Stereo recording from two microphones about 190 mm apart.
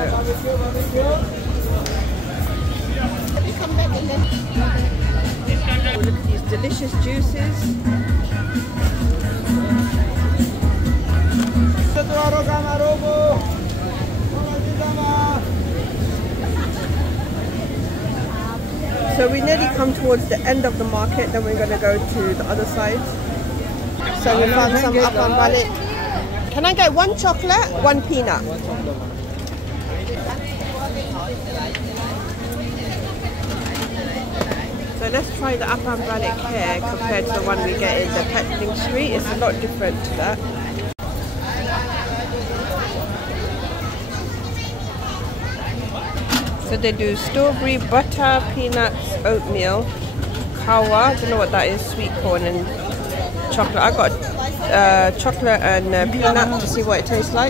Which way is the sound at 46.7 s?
5° left (ahead or behind).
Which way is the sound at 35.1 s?
10° left (ahead or behind).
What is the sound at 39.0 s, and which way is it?
Speech, 10° left (ahead or behind).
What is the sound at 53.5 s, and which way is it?
Speech, 10° left (ahead or behind).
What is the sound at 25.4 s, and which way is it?
Speech, 15° left (ahead or behind).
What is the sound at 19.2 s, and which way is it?
Speech, 10° right (ahead or behind).